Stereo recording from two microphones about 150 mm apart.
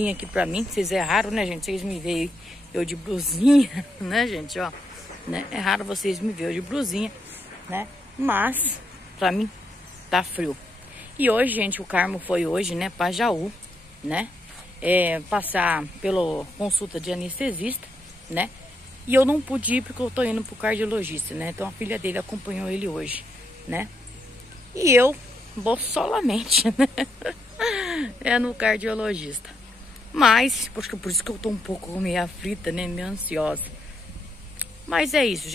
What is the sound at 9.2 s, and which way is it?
A woman's voice, centre (ahead or behind).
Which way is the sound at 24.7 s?
20° right (ahead or behind).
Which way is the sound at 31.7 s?
20° left (ahead or behind).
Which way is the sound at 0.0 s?
10° right (ahead or behind).